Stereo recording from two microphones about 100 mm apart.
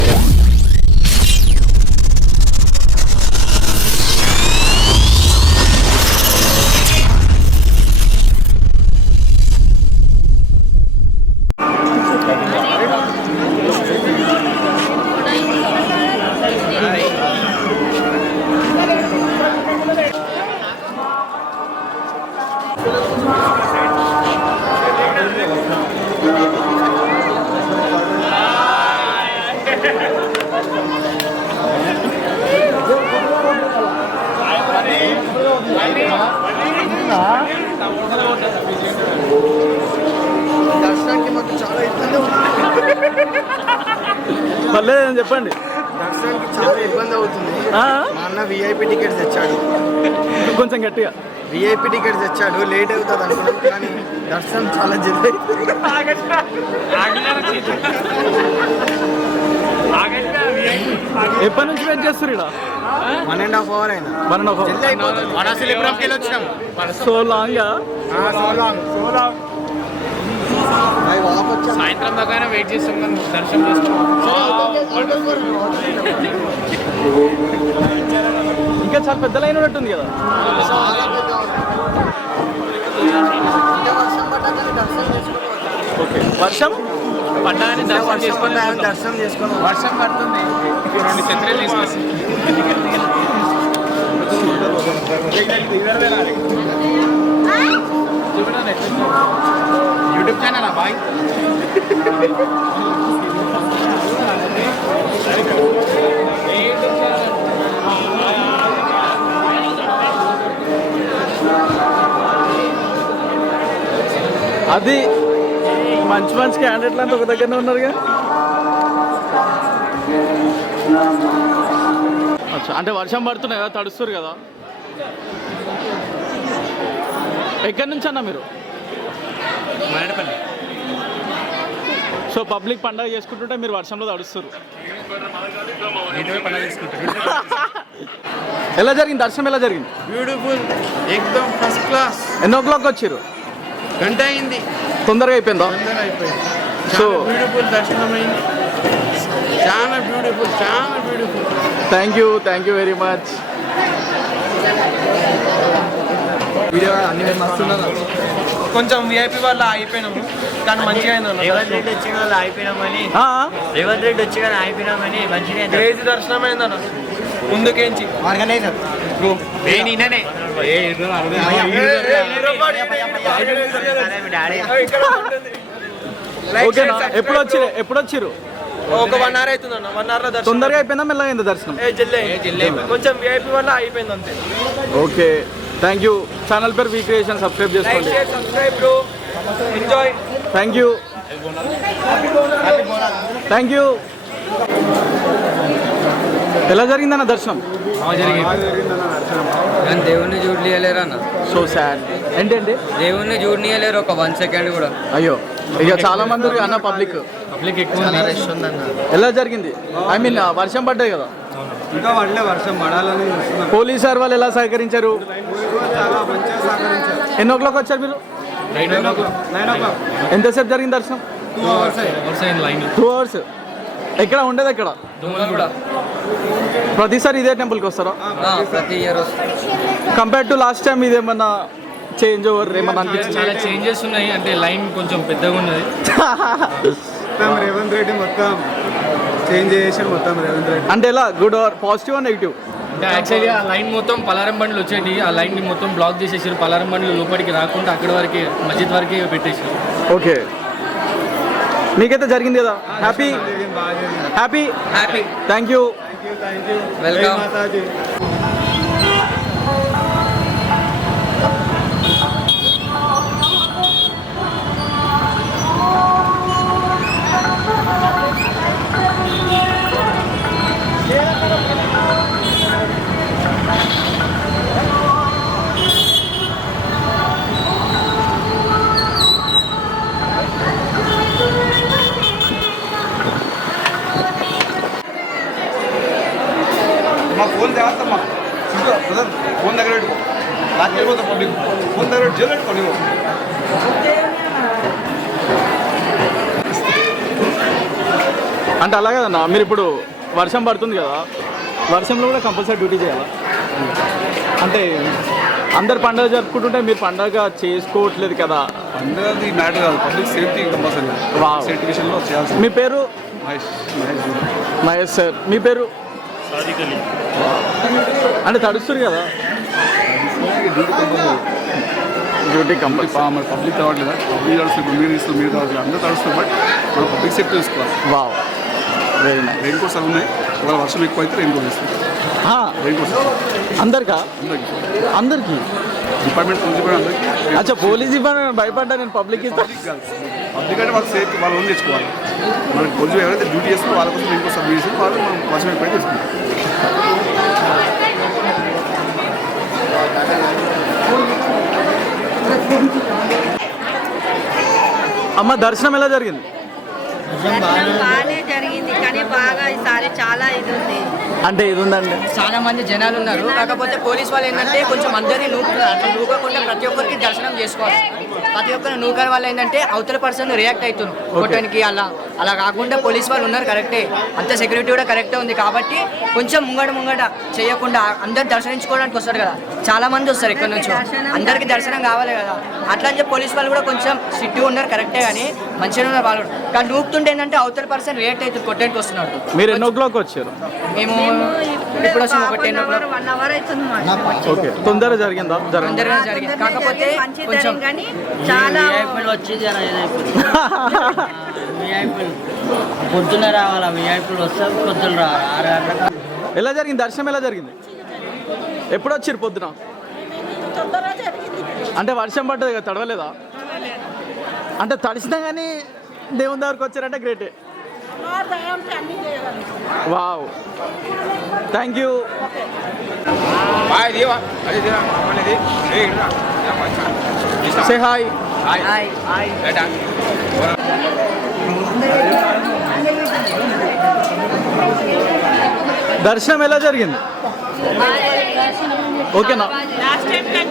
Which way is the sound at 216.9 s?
45° right (ahead or behind).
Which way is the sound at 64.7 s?
20° left (ahead or behind).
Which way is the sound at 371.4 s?
5° right (ahead or behind).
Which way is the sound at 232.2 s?
20° right (ahead or behind).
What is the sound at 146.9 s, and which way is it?
Speech, centre (ahead or behind).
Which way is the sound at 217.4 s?
15° right (ahead or behind).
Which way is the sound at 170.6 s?
Centre (ahead or behind).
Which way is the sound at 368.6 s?
5° right (ahead or behind).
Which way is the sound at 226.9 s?
10° right (ahead or behind).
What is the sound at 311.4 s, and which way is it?
A man's voice, 10° right (ahead or behind).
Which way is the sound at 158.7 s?
Centre (ahead or behind).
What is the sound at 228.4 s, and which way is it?
A man's voice, 5° left (ahead or behind).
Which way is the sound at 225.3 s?
5° left (ahead or behind).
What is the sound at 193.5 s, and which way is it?
Speech, centre (ahead or behind).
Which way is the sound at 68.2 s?
20° right (ahead or behind).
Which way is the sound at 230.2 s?
10° right (ahead or behind).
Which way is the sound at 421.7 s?
Centre (ahead or behind).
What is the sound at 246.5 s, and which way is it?
Speech, 5° left (ahead or behind).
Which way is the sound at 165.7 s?
15° right (ahead or behind).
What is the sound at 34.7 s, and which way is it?
Chatter, 20° left (ahead or behind).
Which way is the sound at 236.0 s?
15° right (ahead or behind).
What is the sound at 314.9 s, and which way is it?
Speech, 45° right (ahead or behind).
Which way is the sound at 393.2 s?
10° right (ahead or behind).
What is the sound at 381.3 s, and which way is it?
A man's voice, centre (ahead or behind).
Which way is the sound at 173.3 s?
25° left (ahead or behind).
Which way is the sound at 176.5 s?
5° right (ahead or behind).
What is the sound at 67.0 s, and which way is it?
Speech, 10° right (ahead or behind).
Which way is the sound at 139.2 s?
5° left (ahead or behind).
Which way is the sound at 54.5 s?
25° right (ahead or behind).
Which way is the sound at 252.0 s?
Centre (ahead or behind).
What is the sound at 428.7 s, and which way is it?
Speech, 15° right (ahead or behind).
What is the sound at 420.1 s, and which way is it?
Speech, 5° right (ahead or behind).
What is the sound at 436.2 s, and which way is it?
Speech, 5° left (ahead or behind).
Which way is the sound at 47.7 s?
5° right (ahead or behind).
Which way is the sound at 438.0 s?
20° right (ahead or behind).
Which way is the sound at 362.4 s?
15° left (ahead or behind).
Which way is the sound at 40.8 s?
10° right (ahead or behind).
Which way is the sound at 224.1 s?
20° right (ahead or behind).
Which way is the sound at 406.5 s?
5° left (ahead or behind).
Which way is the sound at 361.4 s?
20° right (ahead or behind).